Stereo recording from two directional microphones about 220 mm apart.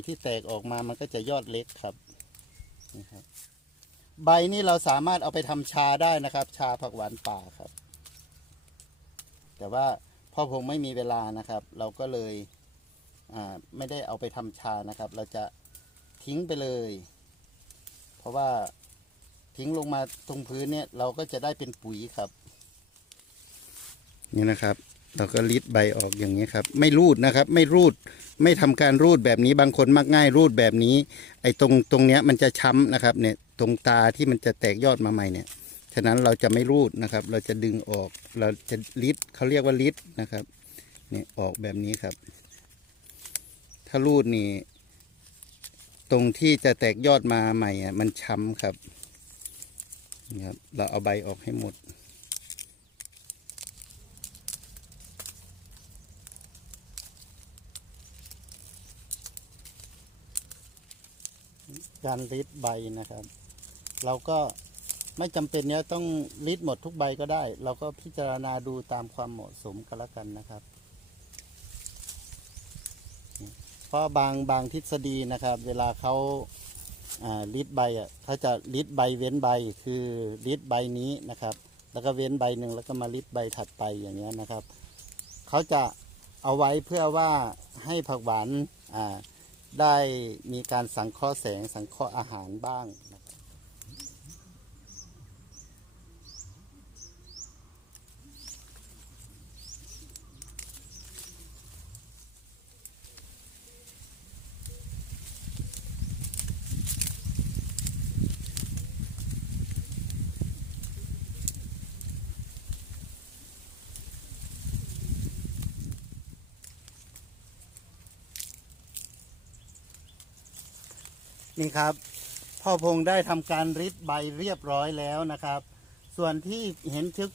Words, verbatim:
ที่แตกออกมามันก็จะยอดเล็กครับนี่ครับใบนี้เราสามารถเอาไปทำชาได้นะครับชาผักหวานป่าครับแต่ว่าพ่อพงไม่มีเวลานะครับเราก็เลยอ่าไม่ได้เอาไปทำชานะครับเราจะทิ้งไปเลยเพราะว่าทิ้งลงมาตรงพื้นเนี่ยเราก็จะได้เป็นปุ๋ยครับนี่นะครับเราก็รีดใบออกอย่างนี้ครับไม่รูดนะครับไม่รูดไม่ทำการรูดแบบนี้บางคนมักง่ายรูดแบบนี้ไอ้ตรงตรงเนี้ยมันจะช้ำนะครับเนี่ยตรงตาที่มันจะแตกยอดมาใหม่เนี่ยฉะนั้นเราจะไม่รูดนะครับเราจะดึงออกเราจะรีดเขาเรียกว่ารีดนะครับเนี่ยออกแบบนี้ครับถ้ารูดนี่ตรงที่จะแตกยอดมาใหม่อ่ะมันช้ำครับนี่ครับเราเอาใบออกให้หมดการรีดใบนะครับเราก็ไม่จำเป็นเนี้ยต้องรีดหมดทุกใบก็ได้เราก็พิจารณาดูตามความเหมาะสมกันละกันนะครับเพราะบางบางทฤษฎีนะครับเวลาเขารีดใบอ่ะเขาจะรีดใบเว้นใบคือรีดใบนี้นะครับแล้วก็เว้นใบหนึ่งแล้วก็มารีดใบถัดไปอย่างเงี้ยนะครับเขาจะเอาไว้เพื่อว่าให้ผักหวานอ่าได้มีการสังเคราะห์แสงสังเคราะห์อาหารบ้างนะครับนี่ครับพ่อพงได้ทำการรีดใบเรียบร้อยแล้วนะครับส่วนที่เห็น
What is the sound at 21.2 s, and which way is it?
Speech, 25° left (ahead or behind).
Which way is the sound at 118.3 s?
Centre (ahead or behind).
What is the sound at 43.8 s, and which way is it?
Speech, 50° left (ahead or behind).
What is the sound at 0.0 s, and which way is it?
A man's voice, 25° left (ahead or behind).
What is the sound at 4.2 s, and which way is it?
A man's voice, 25° left (ahead or behind).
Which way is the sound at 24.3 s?
50° left (ahead or behind).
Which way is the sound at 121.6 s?
15° right (ahead or behind).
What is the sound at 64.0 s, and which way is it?
Speech, 30° right (ahead or behind).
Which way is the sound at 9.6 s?
25° left (ahead or behind).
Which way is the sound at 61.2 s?
10° right (ahead or behind).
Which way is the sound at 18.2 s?
25° left (ahead or behind).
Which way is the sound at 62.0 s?
25° right (ahead or behind).